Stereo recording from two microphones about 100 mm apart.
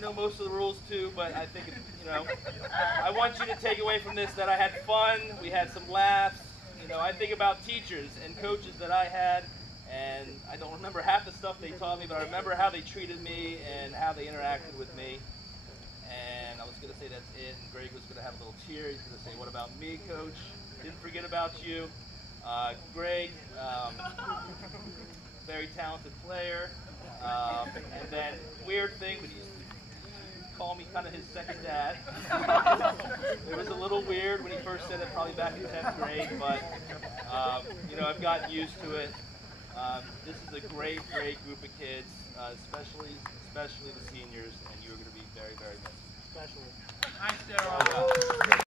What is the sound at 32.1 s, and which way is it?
Speech, 15° left (ahead or behind).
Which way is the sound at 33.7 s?
Centre (ahead or behind).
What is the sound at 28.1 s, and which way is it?
Speech, centre (ahead or behind).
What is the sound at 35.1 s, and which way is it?
Speech, 10° left (ahead or behind).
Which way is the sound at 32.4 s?
15° left (ahead or behind).